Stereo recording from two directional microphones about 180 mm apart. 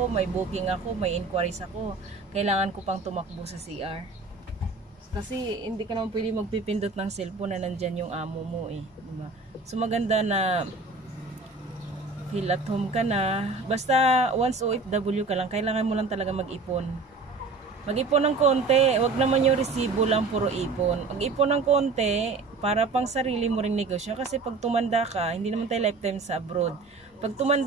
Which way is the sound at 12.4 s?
35° right (ahead or behind).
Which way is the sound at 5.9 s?
25° right (ahead or behind).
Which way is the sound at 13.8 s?
35° right (ahead or behind).